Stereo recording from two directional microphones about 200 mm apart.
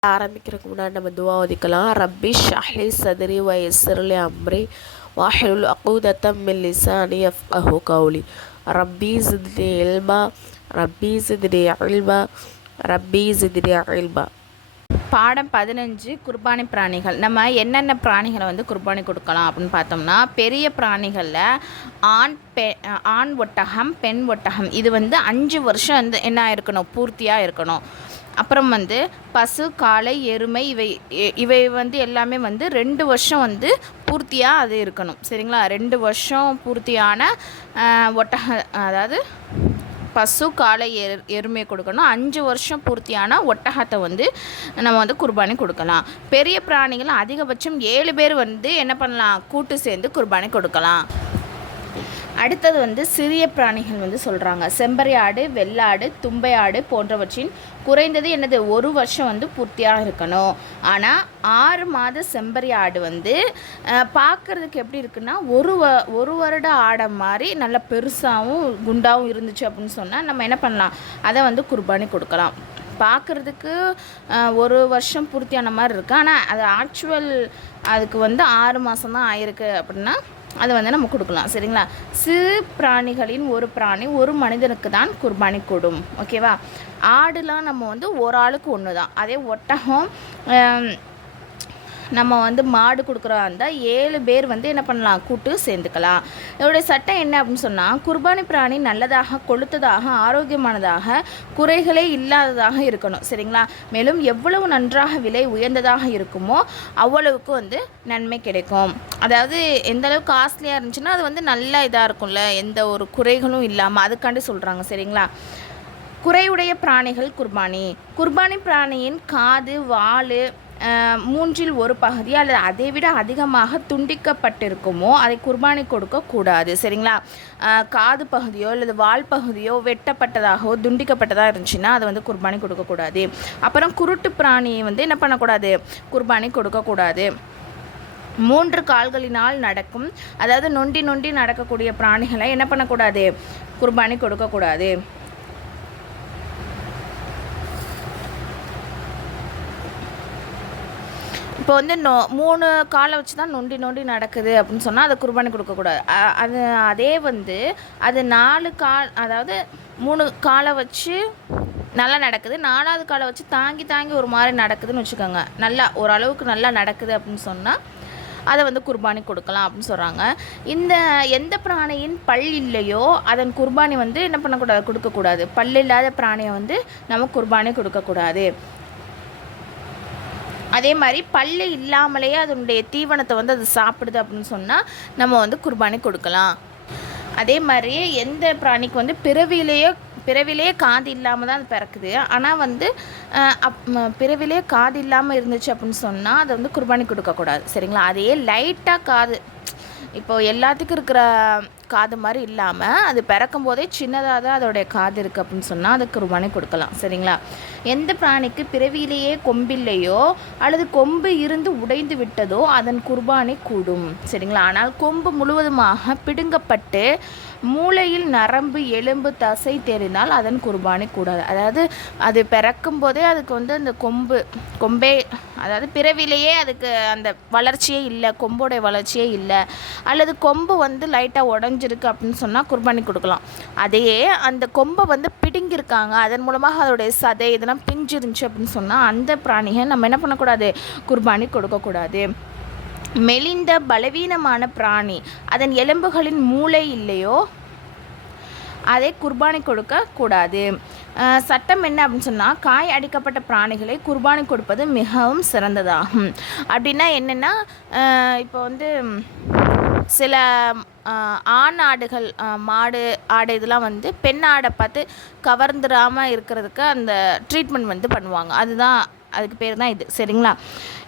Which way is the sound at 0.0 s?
45° left (ahead or behind).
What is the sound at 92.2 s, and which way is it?
A woman's voice, 40° left (ahead or behind).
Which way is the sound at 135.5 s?
55° left (ahead or behind).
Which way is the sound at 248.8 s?
50° left (ahead or behind).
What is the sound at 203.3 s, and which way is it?
A woman's voice, 50° left (ahead or behind).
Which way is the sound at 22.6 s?
50° left (ahead or behind).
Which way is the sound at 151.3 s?
50° left (ahead or behind).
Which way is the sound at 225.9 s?
55° left (ahead or behind).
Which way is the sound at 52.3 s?
45° left (ahead or behind).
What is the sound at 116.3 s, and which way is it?
A woman's voice, 45° left (ahead or behind).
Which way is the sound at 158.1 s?
45° left (ahead or behind).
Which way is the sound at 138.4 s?
45° left (ahead or behind).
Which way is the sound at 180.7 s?
40° left (ahead or behind).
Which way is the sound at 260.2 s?
55° left (ahead or behind).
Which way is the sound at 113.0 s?
50° left (ahead or behind).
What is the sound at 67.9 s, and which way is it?
A woman's voice, 45° left (ahead or behind).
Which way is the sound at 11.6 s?
50° left (ahead or behind).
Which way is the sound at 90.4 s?
45° left (ahead or behind).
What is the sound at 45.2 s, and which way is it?
A woman's voice, 55° left (ahead or behind).